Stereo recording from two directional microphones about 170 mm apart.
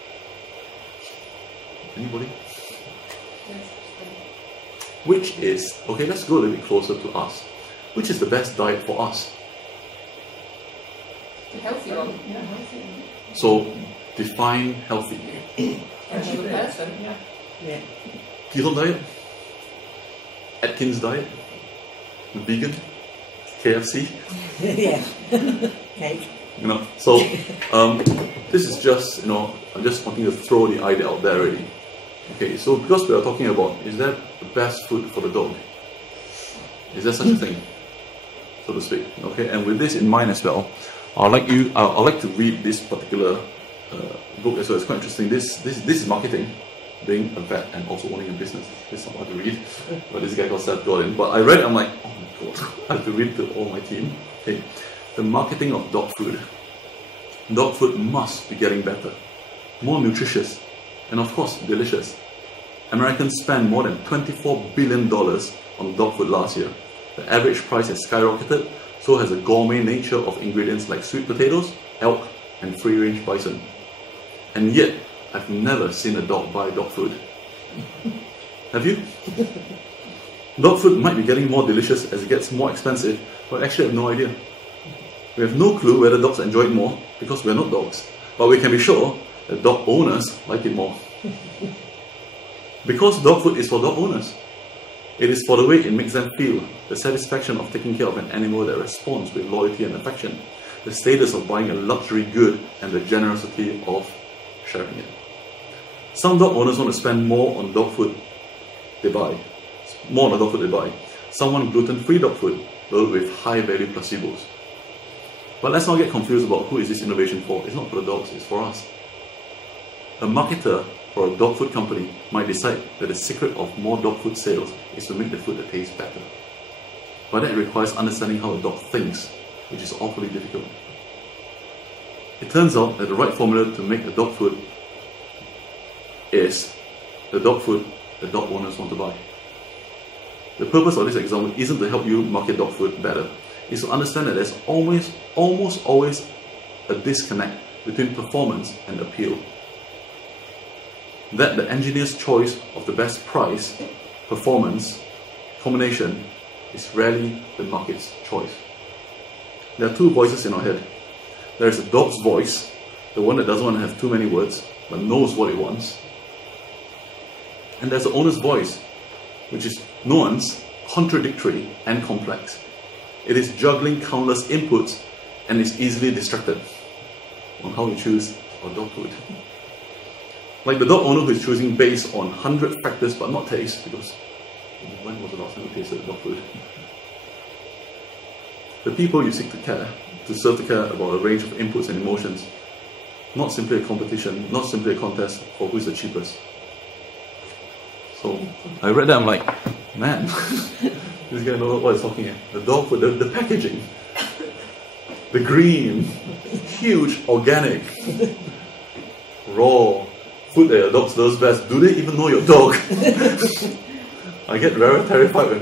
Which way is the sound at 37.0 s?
20° left (ahead or behind).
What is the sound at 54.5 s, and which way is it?
Speech, 15° left (ahead or behind).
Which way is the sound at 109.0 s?
15° left (ahead or behind).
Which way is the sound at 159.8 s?
15° left (ahead or behind).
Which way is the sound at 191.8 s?
20° left (ahead or behind).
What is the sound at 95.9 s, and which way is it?
Speech, 15° left (ahead or behind).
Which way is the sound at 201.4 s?
15° left (ahead or behind).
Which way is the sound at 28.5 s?
20° left (ahead or behind).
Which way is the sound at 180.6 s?
15° left (ahead or behind).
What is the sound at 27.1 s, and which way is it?
Speech, 20° left (ahead or behind).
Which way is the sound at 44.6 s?
20° left (ahead or behind).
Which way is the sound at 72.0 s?
15° left (ahead or behind).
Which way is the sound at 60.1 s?
20° left (ahead or behind).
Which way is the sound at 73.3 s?
20° left (ahead or behind).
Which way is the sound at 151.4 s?
15° left (ahead or behind).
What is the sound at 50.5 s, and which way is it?
Speech, 20° left (ahead or behind).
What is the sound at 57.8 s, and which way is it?
Speech, 20° left (ahead or behind).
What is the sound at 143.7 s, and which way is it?
Speech, 15° left (ahead or behind).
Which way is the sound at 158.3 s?
10° left (ahead or behind).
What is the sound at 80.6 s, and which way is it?
A man's voice, 15° left (ahead or behind).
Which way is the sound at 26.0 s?
40° left (ahead or behind).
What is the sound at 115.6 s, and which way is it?
Speech, 15° left (ahead or behind).